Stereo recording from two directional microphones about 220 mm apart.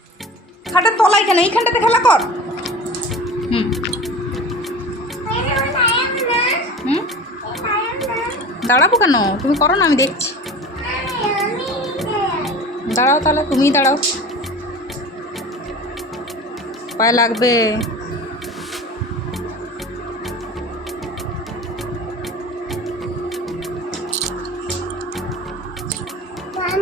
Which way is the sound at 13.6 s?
10° left (ahead or behind).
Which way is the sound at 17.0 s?
15° left (ahead or behind).